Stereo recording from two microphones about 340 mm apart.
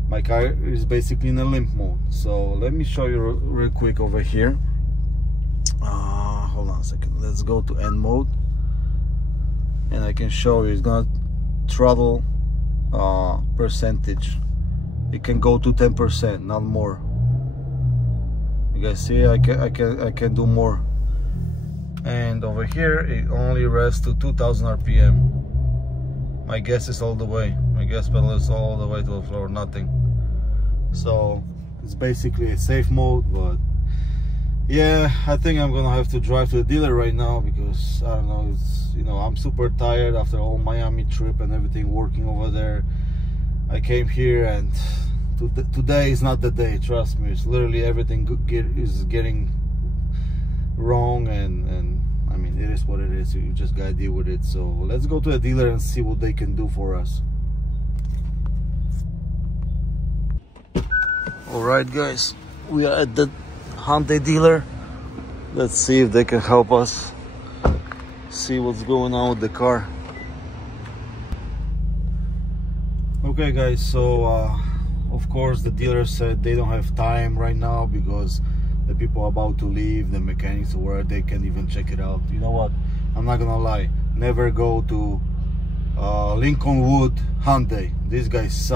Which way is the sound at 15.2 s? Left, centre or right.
Centre.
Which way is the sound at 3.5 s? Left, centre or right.
Left.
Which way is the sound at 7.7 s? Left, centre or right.
Centre.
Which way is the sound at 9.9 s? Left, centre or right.
Centre.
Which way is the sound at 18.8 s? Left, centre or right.
Centre.